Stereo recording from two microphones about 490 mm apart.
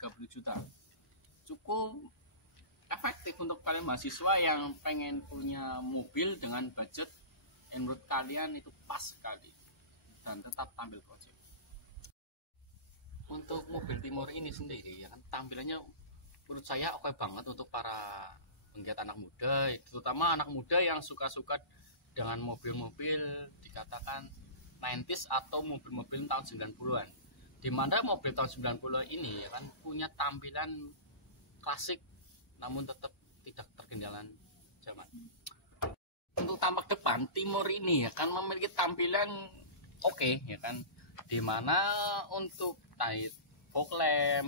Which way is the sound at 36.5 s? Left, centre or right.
Left.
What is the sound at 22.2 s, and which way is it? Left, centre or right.
A man's voice, left.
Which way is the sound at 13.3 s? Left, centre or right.
Left.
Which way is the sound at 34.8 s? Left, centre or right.
Left.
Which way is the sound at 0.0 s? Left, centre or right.
Left.